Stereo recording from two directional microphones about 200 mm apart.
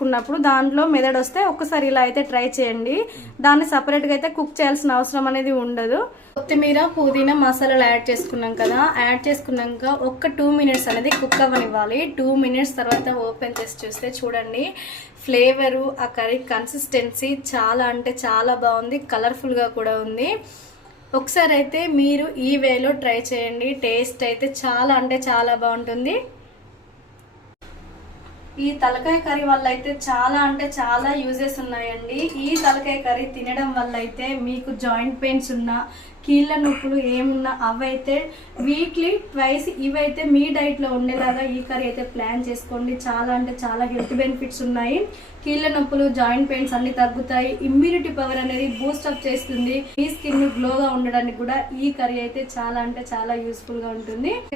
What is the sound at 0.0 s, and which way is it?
A woman's voice, 10° left (ahead or behind).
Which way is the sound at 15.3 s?
40° left (ahead or behind).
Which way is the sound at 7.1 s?
50° left (ahead or behind).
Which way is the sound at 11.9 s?
50° left (ahead or behind).